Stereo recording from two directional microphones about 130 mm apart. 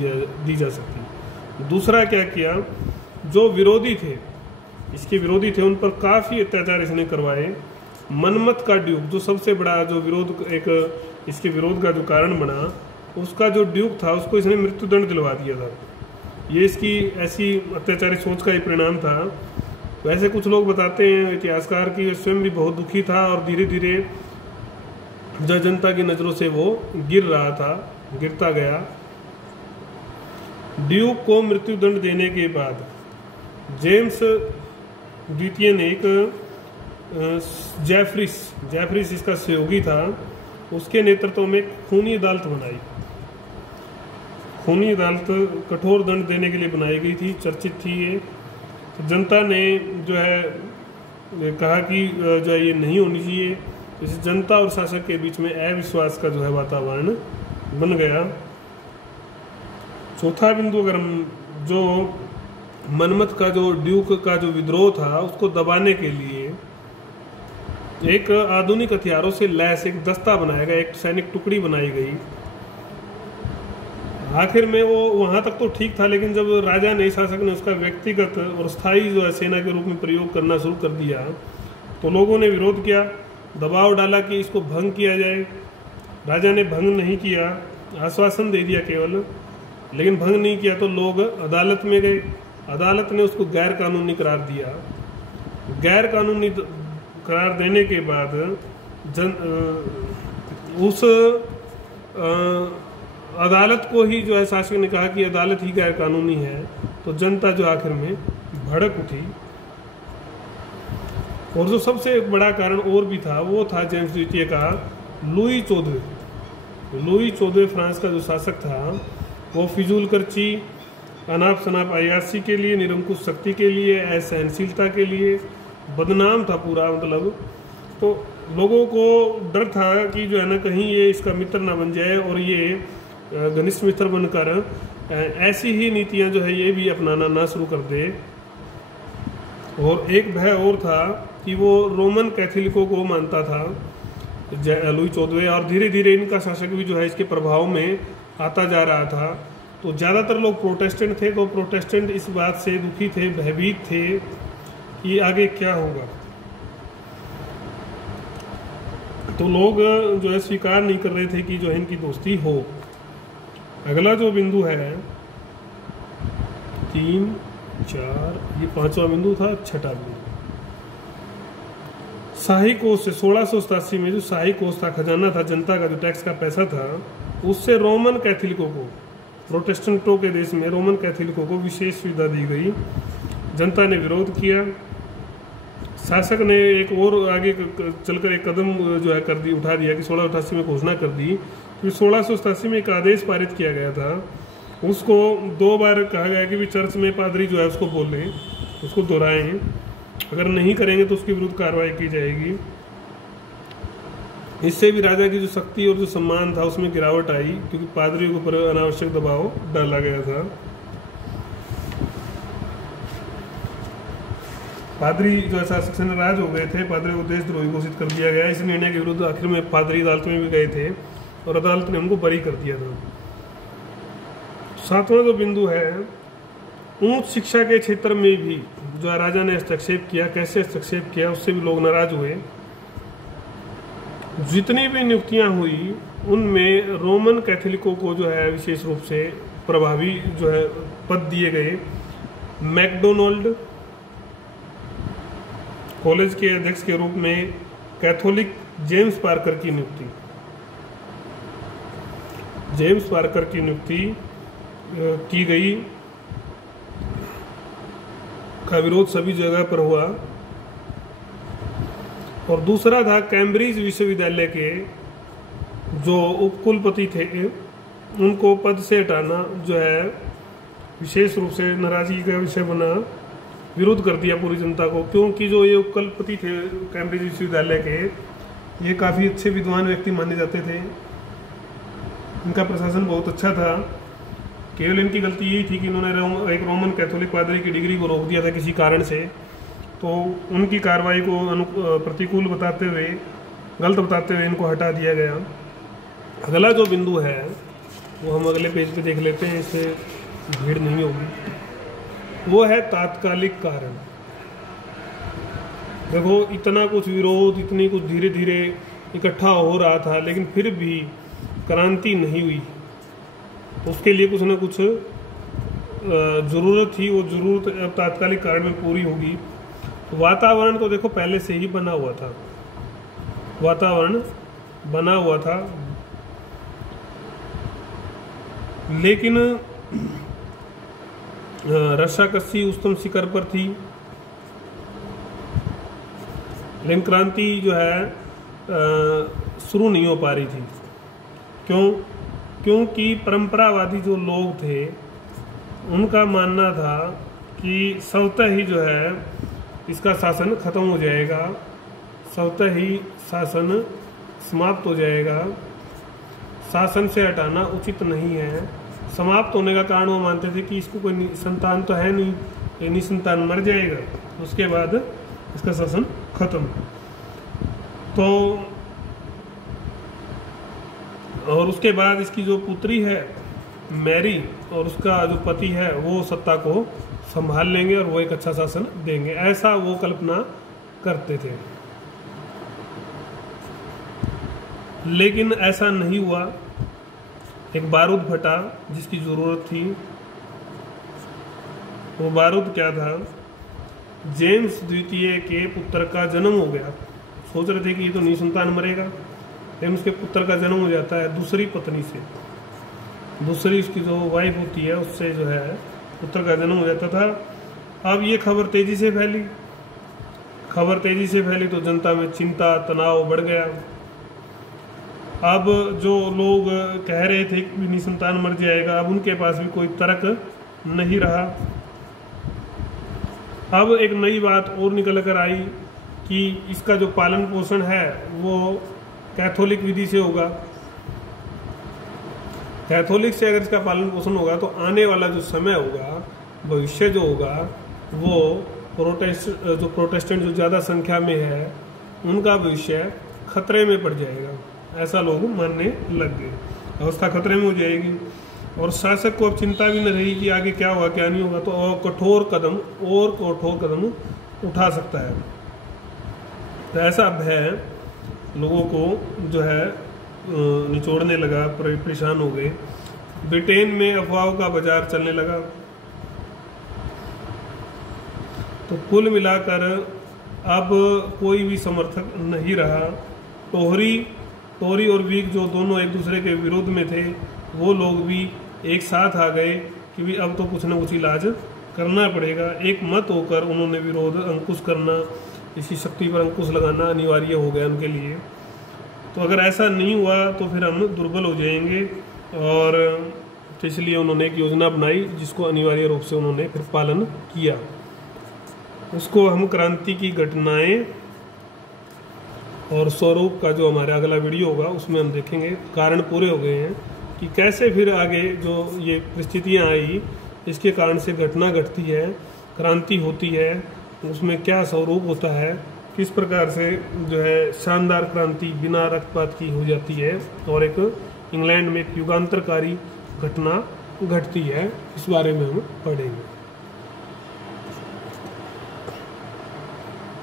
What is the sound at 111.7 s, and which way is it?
A man's voice, 55° left (ahead or behind).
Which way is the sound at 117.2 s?
65° left (ahead or behind).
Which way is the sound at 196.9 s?
60° left (ahead or behind).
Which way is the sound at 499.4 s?
50° left (ahead or behind).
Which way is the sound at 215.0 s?
25° left (ahead or behind).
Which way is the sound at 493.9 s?
45° left (ahead or behind).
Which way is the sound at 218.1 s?
35° left (ahead or behind).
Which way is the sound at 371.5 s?
55° left (ahead or behind).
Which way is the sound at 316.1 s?
70° left (ahead or behind).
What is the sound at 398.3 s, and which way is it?
A man's voice, 65° left (ahead or behind).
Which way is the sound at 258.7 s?
45° left (ahead or behind).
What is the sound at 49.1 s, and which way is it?
Speech, 55° left (ahead or behind).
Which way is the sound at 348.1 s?
50° left (ahead or behind).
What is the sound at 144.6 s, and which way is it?
A man's voice, 55° left (ahead or behind).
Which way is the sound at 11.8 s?
50° left (ahead or behind).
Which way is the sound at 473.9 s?
60° left (ahead or behind).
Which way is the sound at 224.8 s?
40° left (ahead or behind).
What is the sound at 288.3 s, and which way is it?
Speech, 50° left (ahead or behind).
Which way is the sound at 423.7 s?
50° left (ahead or behind).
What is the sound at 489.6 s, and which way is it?
A man's voice, 55° left (ahead or behind).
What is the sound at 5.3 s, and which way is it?
A man's voice, 55° left (ahead or behind).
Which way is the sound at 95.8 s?
55° left (ahead or behind).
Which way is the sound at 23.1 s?
50° left (ahead or behind).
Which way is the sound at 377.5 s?
60° left (ahead or behind).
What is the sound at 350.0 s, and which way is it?
Speech, 70° left (ahead or behind).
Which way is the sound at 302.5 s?
75° left (ahead or behind).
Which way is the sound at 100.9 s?
50° left (ahead or behind).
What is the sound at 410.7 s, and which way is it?
A man's voice, 55° left (ahead or behind).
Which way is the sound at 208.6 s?
55° left (ahead or behind).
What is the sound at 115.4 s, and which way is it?
A man's voice, 60° left (ahead or behind).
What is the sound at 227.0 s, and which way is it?
A man's voice, 40° left (ahead or behind).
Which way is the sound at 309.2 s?
70° left (ahead or behind).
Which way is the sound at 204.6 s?
55° left (ahead or behind).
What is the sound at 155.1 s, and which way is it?
Speech, 60° left (ahead or behind).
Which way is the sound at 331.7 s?
50° left (ahead or behind).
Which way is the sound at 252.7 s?
55° left (ahead or behind).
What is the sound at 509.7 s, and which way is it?
Speech, 55° left (ahead or behind).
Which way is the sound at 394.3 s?
70° left (ahead or behind).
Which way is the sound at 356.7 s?
65° left (ahead or behind).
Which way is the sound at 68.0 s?
50° left (ahead or behind).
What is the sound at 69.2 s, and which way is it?
A man's voice, 55° left (ahead or behind).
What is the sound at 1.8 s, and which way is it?
A man's voice, 55° left (ahead or behind).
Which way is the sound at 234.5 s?
35° left (ahead or behind).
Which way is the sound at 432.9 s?
65° left (ahead or behind).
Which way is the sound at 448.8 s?
55° left (ahead or behind).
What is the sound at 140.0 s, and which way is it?
A man's voice, 45° left (ahead or behind).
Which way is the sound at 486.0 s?
60° left (ahead or behind).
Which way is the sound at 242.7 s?
50° left (ahead or behind).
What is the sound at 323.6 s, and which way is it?
Speech, 55° left (ahead or behind).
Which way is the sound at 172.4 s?
55° left (ahead or behind).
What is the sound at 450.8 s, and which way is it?
A man's voice, 55° left (ahead or behind).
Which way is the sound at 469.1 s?
60° left (ahead or behind).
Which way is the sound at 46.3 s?
60° left (ahead or behind).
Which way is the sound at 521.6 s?
40° left (ahead or behind).